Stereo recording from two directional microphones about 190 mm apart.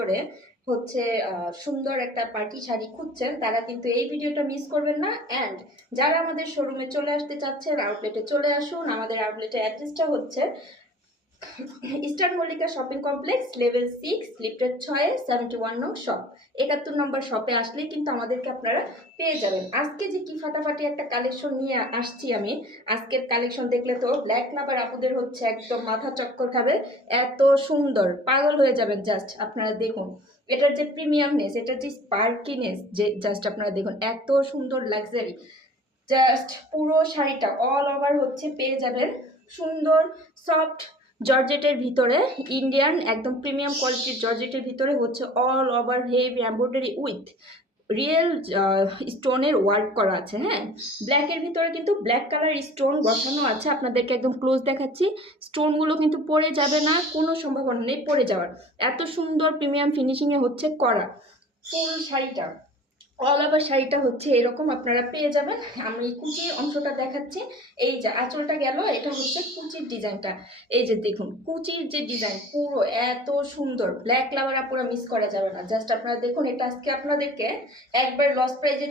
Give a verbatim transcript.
করে হচ্ছে সুন্দর একটা পার্টি শাড়ি খুঁজছেন তারা কিন্তু এই ভিডিওটা মিস করবেন না। অ্যান্ড যারা আমাদের শোরুমে চলে আসতে চাচ্ছেন আউটলেটে চলে আসুন। আমাদের আউটলেটের অ্যাড্রেসটা হচ্ছে eastern Mallika shopping complex level six লিফটের ছয়ে সেভেন্টি ওয়ান নং শপ, একাত্তর নম্বর শপে আসলেই কিন্তু আমাদেরকে আপনারা পেয়ে যাবেন। আজকে যে কি ফাটাফাটি একটা কালেকশন নিয়ে আসছি আমি, আজকের কালেকশন দেখলে তো ব্ল্যাক লাভার আপুদের হচ্ছে একদম মাথা চক্কর খাবে, এত সুন্দর পাগল হয়ে যাবেন। জাস্ট আপনারা দেখুন এটার যে প্রিমিয়ামনেস, এটার যে স্পার্কিনেস, যে জাস্ট আপনারা দেখুন এত সুন্দর লাক্সারি। জাস্ট পুরো শাড়িটা অল ওভার হচ্ছে পেয়ে যাবেন সুন্দর সফট জর্জেটের ভিতরে, ইন্ডিয়ান একদম প্রিমিয়াম কোয়ালিটির জর্জেটের ভিতরে হচ্ছে all over heavy embroidery with real স্টোনের ওয়ার্ক করা আছে। হ্যাঁ, ব্ল্যাকের ভিতরে কিন্তু ব্ল্যাক কালার স্টোন বসানো আছে। আপনাদেরকে একদম ক্লোজ দেখাচ্ছি, স্টোনগুলো কিন্তু পড়ে যাবে না, কোনো সম্ভাবনা নেই পড়ে যাওয়ার, এত সুন্দর প্রিমিয়াম ফিনিশিংয়ে হচ্ছে করা ফুল শাড়িটা। অল ওভার শাড়িটা হচ্ছে এরকম আপনারা পেয়ে যাবেন। আমি কুচির অংশটা দেখাচ্ছি, এই যে আঁচলটা গেল, এটা হচ্ছে কুচির ডিজাইনটা। এই যে দেখুন কুচির যে ডিজাইন পুরো এত সুন্দর, ব্ল্যাক লাভার পুরো মিস করা যাবে না। জাস্ট আপনারা দেখুন, এটা আজকে আপনাদেরকে একবার লস প্রাইজে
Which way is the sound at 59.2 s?
30° right (ahead or behind).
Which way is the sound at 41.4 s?
25° right (ahead or behind).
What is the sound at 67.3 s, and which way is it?
Speech, 25° right (ahead or behind).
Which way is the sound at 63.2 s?
30° right (ahead or behind).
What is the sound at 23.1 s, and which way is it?
A woman's voice, 20° right (ahead or behind).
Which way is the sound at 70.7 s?
30° right (ahead or behind).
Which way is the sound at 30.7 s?
25° right (ahead or behind).